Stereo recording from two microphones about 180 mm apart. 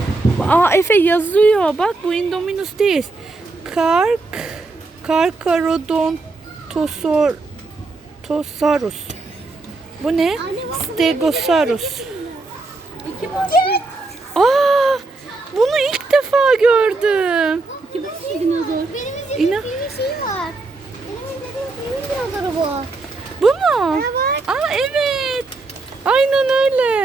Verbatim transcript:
Aa Efe yazıyor. Bak bu Indominus değil. Kark Carcharodontosaurus. Bu ne? Stegosaurus. Aa, bunu ilk defa gördüm. Benim izlediğim bir şey var. Benim izlediğim filmin dinozoru bu. Bu mu? Evet. Aa evet. Aynen öyle.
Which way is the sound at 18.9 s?
45° left (ahead or behind).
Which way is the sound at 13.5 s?
60° left (ahead or behind).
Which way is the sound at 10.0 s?
Centre (ahead or behind).